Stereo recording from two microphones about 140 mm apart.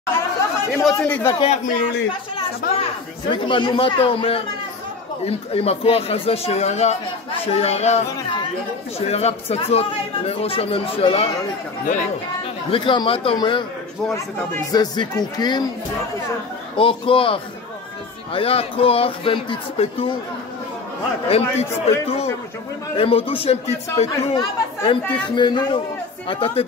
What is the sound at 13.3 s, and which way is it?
A man's voice, 35° left (ahead or behind).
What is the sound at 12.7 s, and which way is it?
Speech, 35° left (ahead or behind).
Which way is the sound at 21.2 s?
45° left (ahead or behind).